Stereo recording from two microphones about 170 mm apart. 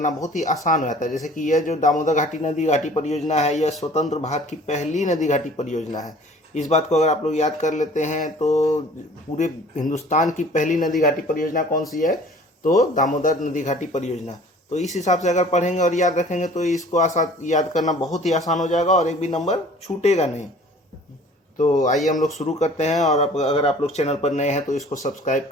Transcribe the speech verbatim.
बहुत ही आसान हो जाता है। जैसे कि यह जो दामोदर घाटी नदी घाटी परियोजना है, यह स्वतंत्र भारत की पहली नदी घाटी परियोजना है। इस बात को अगर आप लोग याद कर लेते हैं तो पूरे हिंदुस्तान की पहली नदी घाटी परियोजना कौन सी है, तो दामोदर नदी घाटी परियोजना। तो इस हिसाब से अगर पढ़ेंगे और याद रखेंगे तो इसको आसान याद करना बहुत ही आसान हो जाएगा और एक भी नंबर छूटेगा नहीं। तो आइए हम लोग शुरू करते हैं। और अगर आप लोग चैनल पर नए हैं तो इसको सब्सक्राइब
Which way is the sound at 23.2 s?
40° left (ahead or behind).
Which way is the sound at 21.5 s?
45° left (ahead or behind).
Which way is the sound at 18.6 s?
45° left (ahead or behind).